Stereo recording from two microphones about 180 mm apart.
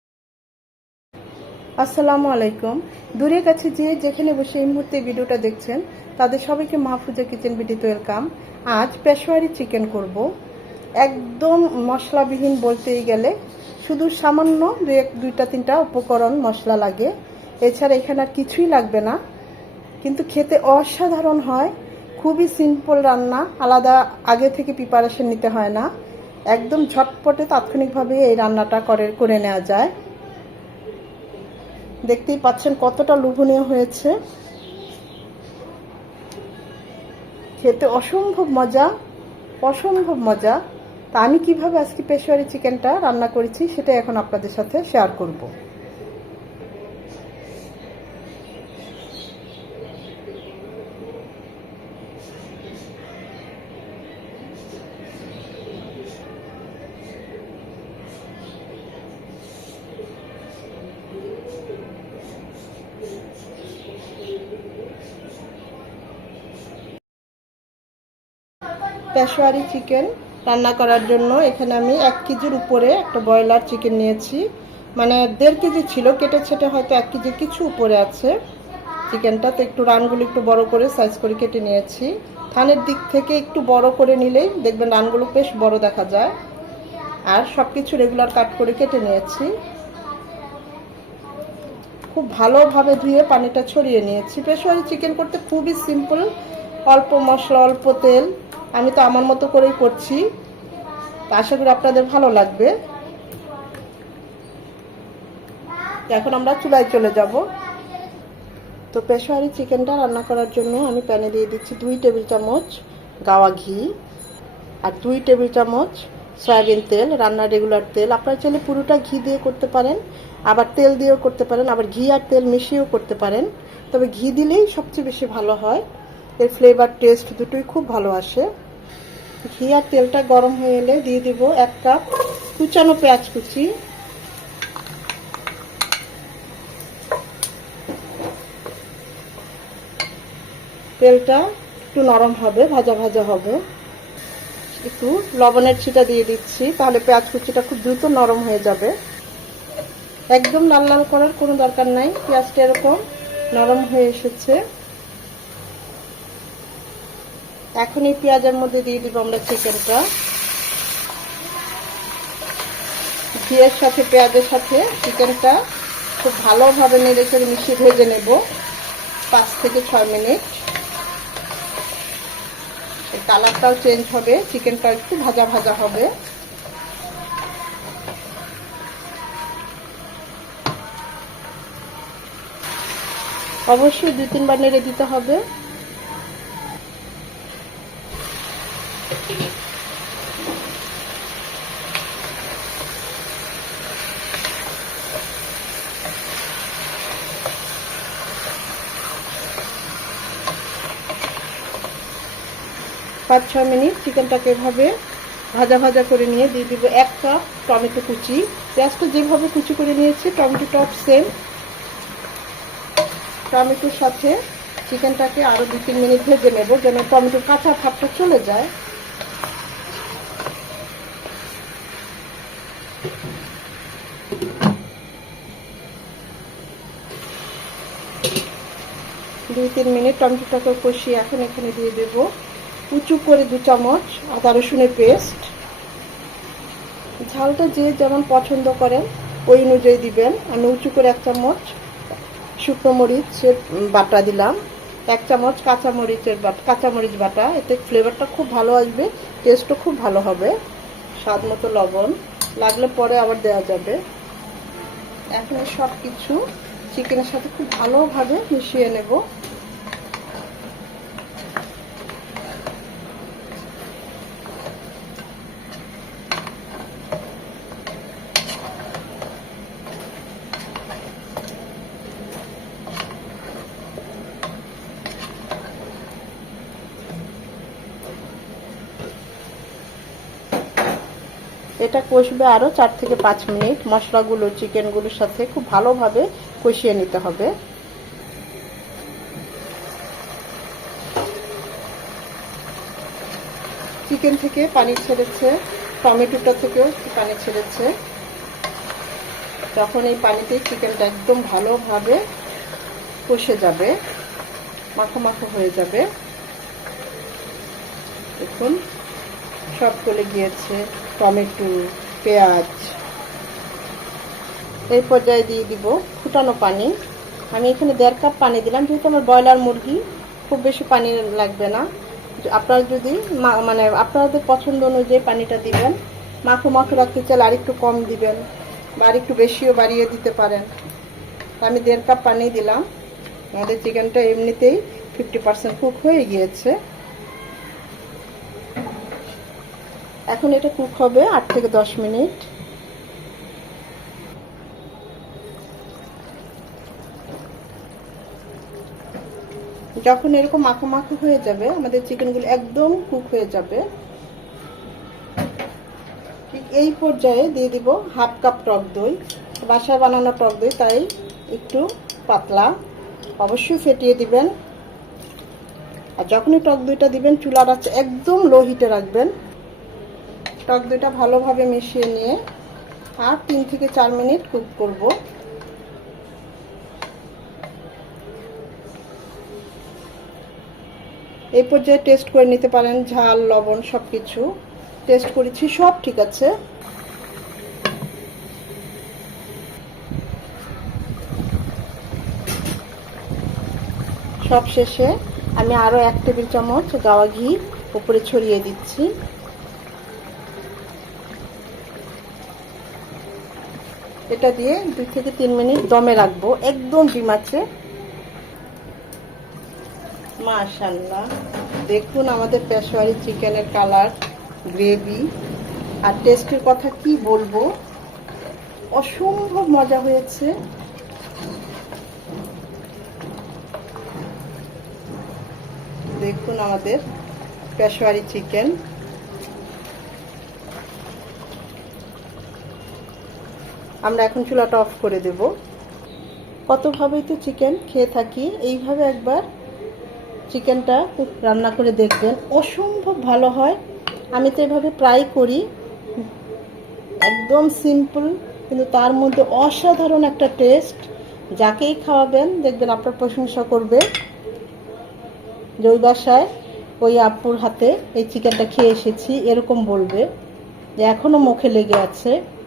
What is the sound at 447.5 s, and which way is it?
A woman's voice, 30° right (ahead or behind).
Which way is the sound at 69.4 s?
45° right (ahead or behind).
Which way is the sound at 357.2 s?
30° right (ahead or behind).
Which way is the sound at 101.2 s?
40° right (ahead or behind).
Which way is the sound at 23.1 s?
10° right (ahead or behind).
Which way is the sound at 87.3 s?
45° right (ahead or behind).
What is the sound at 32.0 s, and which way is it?
A woman's voice, 20° right (ahead or behind).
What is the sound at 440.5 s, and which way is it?
Speech, 30° right (ahead or behind).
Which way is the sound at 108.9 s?
25° right (ahead or behind).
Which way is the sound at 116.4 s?
25° right (ahead or behind).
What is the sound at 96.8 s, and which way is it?
A woman's voice, 45° right (ahead or behind).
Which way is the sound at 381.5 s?
45° right (ahead or behind).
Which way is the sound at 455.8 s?
25° right (ahead or behind).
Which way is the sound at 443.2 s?
40° right (ahead or behind).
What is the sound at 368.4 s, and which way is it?
A woman's voice, 25° right (ahead or behind).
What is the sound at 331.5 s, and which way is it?
A woman's voice, 55° right (ahead or behind).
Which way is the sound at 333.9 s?
50° right (ahead or behind).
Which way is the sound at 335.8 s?
50° right (ahead or behind).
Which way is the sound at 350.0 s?
45° right (ahead or behind).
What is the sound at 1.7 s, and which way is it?
A woman's voice, 15° right (ahead or behind).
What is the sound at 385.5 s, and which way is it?
A woman's voice, 35° right (ahead or behind).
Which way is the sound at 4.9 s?
15° right (ahead or behind).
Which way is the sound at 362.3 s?
45° right (ahead or behind).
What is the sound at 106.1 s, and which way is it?
A woman's voice, 35° right (ahead or behind).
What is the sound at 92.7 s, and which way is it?
A woman's voice, 45° right (ahead or behind).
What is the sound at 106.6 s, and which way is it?
A woman's voice, 15° right (ahead or behind).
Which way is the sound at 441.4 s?
50° right (ahead or behind).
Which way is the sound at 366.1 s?
40° right (ahead or behind).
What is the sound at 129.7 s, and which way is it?
A woman's voice, 30° right (ahead or behind).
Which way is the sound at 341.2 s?
30° right (ahead or behind).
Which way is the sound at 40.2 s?
10° right (ahead or behind).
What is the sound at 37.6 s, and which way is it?
A woman's voice, 15° right (ahead or behind).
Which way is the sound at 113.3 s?
25° right (ahead or behind).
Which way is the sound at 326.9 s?
25° right (ahead or behind).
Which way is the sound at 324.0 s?
30° right (ahead or behind).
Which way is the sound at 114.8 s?
30° right (ahead or behind).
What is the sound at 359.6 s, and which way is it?
Speech, 50° right (ahead or behind).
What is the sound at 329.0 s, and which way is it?
A woman's voice, 50° right (ahead or behind).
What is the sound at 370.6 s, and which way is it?
A woman's voice, 55° right (ahead or behind).